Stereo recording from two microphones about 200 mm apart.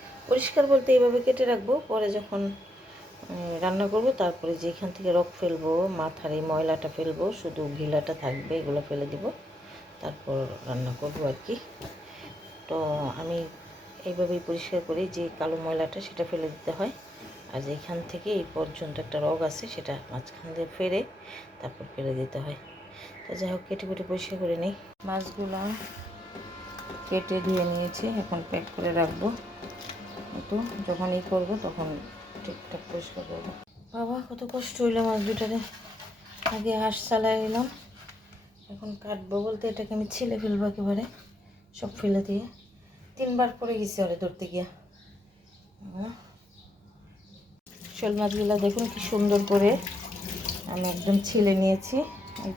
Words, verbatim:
পরিষ্কার বলতে এইভাবে কেটে রাখবো, পরে যখন রান্না করব তারপরে যেখান থেকে রক ফেলবো, মাথার এই ময়লাটা ফেলবো, শুধু ঘিলাটা থাকবে, এগুলো ফেলে দিব, তারপর রান্না করব আর কি। তো আমি এইভাবেই পরিষ্কার করে যে কালো ময়লাটা সেটা ফেলে দিতে হয়, আর যেখান থেকে এই পর্যন্ত একটা রগ আছে সেটা মাঝখান দিয়ে ফেরে তারপর ফেলে দিতে হয়। তো যাই হোক, কেটে কেটে পরিষ্কার করে নিই। মাছগুলো কেটে ধুয়ে নিয়েছি, এখন প্যাক করে রাখবো। তো যখন ই করবো তখন ঠিকঠাক পরিষ্কার করবো। বাবা কত কষ্ট হইলো মাছ দুটারে, আগে হাঁস চালাই এলাম, এখন কাটবো বলতে এটাকে আমি ছিলে ফেলবো একেবারে, সব ফেলে দিয়ে। তিনবার পরে গেছে ওরে ধরতে গিয়া। শোল মাছগুলো দেখুন কি সুন্দর করে আমি একদম ছিলে নিয়েছি।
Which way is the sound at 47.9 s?
5° right (ahead or behind).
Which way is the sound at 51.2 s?
20° right (ahead or behind).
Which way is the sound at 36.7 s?
5° right (ahead or behind).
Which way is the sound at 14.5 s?
Centre (ahead or behind).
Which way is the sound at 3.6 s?
5° right (ahead or behind).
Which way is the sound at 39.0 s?
15° right (ahead or behind).